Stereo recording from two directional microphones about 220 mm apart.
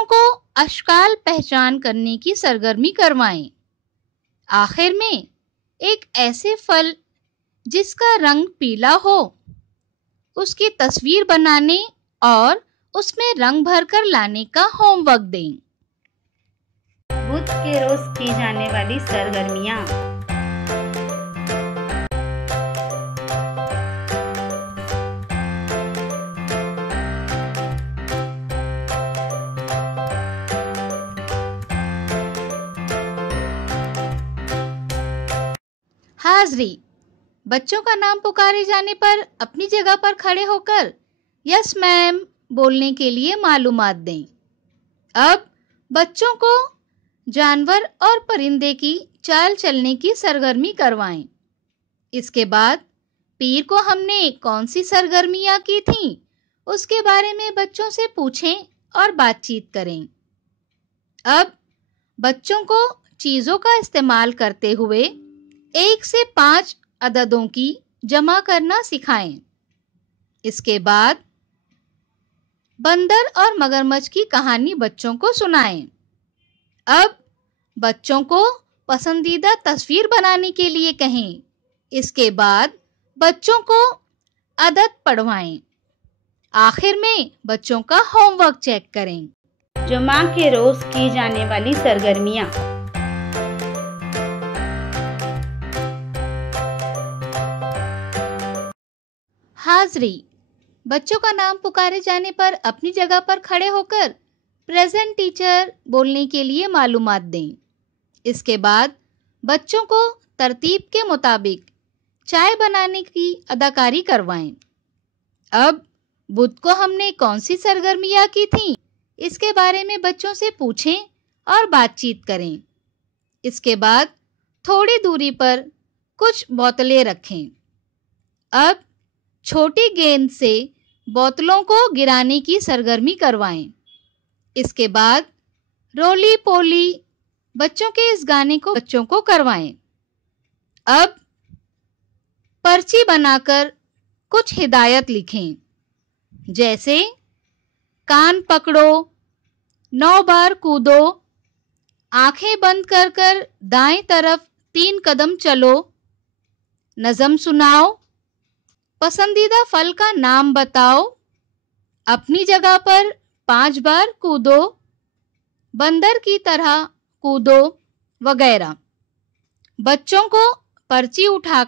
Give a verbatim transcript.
को अशकाल पहचान करने की सरगर्मी करवाएं। आखिर में एक ऐसे फल जिसका रंग पीला हो, उसकी तस्वीर बनाने और उसमें रंग भरकर लाने का होमवर्क दें। बुध के रोज की जाने वाली सरगर्मियां। हाजरी, बच्चों का नाम पुकारे जाने पर अपनी जगह पर खड़े होकर यस मैम बोलने के लिए मालूमात दें। अब बच्चों को जानवर और परिंदे की चाल चलने की सरगर्मी करवाएं। इसके बाद पीर को हमने कौन सी सरगर्मियां की थीं, उसके बारे में बच्चों से पूछें और बातचीत करें। अब बच्चों को चीजों का इस्तेमाल करते हुए एक से पांच अददों की जमा करना सिखाएं। इसके बाद बंदर और मगरमच्छ की कहानी बच्चों को सुनाएं। अब बच्चों को पसंदीदा तस्वीर बनाने के लिए कहें। इसके बाद बच्चों को अदद पढ़वाएं। आखिर में बच्चों का होमवर्क चेक करें। जुमा के रोज की जाने वाली सरगर्मियां। हाजरी, बच्चों का नाम पुकारे जाने पर अपनी जगह पर खड़े होकर प्रेजेंट टीचर बोलने के लिए मालूमात दें। इसके बाद बच्चों को तरतीब के मुताबिक चाय बनाने की अदाकारी करवाएं। अब बुध को हमने कौन सी सरगर्मियां की थीं, इसके बारे में बच्चों से पूछें और बातचीत करें। इसके बाद थोड़ी दूरी पर कुछ बोतलें रखें। अब छोटी गेंद से बोतलों को गिराने की सरगर्मी करवाएं। इसके बाद रोली पोली बच्चों के इस गाने को बच्चों को करवाएं। अब पर्ची बनाकर कुछ हिदायत लिखें, जैसे कान पकड़ो, नौ बार कूदो, आंखें बंद कर कर दाएं तरफ तीन कदम चलो, नज़म सुनाओ, पसंदीदा फल का नाम बताओ, अपनी जगह पर पांच बार कूदो, बंदर की तरह कूदो वगैरह। बच्चों को पर्ची उठा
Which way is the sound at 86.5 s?
45° right (ahead or behind).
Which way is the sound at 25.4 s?
Centre (ahead or behind).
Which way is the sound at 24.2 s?
Centre (ahead or behind).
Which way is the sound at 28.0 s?
Centre (ahead or behind).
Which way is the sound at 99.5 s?
40° right (ahead or behind).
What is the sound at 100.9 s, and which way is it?
A woman's voice, 40° right (ahead or behind).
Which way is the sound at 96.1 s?
Centre (ahead or behind).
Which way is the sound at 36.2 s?
40° right (ahead or behind).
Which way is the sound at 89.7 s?
Centre (ahead or behind).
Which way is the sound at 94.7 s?
Centre (ahead or behind).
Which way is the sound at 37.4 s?
40° right (ahead or behind).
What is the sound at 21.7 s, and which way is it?
Music, centre (ahead or behind).